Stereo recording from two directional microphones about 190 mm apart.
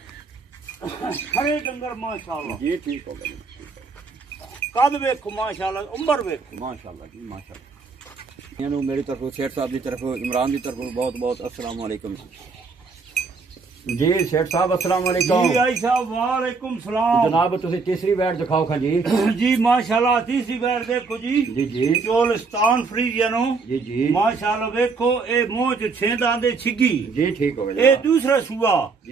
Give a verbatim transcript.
खरे डंगर माशाअल्लाह जी ठीक हो गए कद वेखो माशाअल्लाह उम्र वेखो माशाअल्लाह जी माशाअल्लाह यानी मेरी तरफ सेठ साहब की तरफ इमरान की तरफ बहुत बहुत अस्सलाम वालेकुम जी सेठ साहब अस्सलाम वालेकुम जी आई साहब वालेकुम सलाम जनाब तुसी तीसरी बैठ दिखाओ खा जी जी माशाअल्लाह तीसरी बैठ देखो जी जी जी चोलिस्तान फ्रीजियनो जी जी माशाअल्लाह देखो ए मोह च छेंदा दे छिगी जी ठीक हो गया ए दूसरा सूबा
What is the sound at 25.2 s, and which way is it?
A man's voice, 15° left (ahead or behind).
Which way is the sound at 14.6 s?
15° left (ahead or behind).